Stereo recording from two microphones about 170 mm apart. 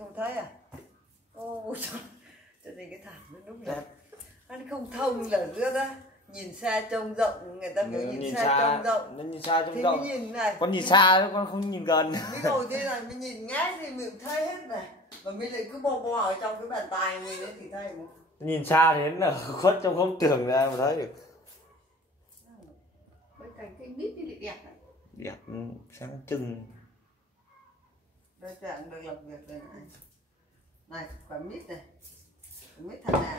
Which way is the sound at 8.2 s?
35° left (ahead or behind).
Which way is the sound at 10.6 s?
30° left (ahead or behind).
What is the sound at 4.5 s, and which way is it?
A man's voice, 5° right (ahead or behind).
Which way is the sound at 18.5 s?
10° left (ahead or behind).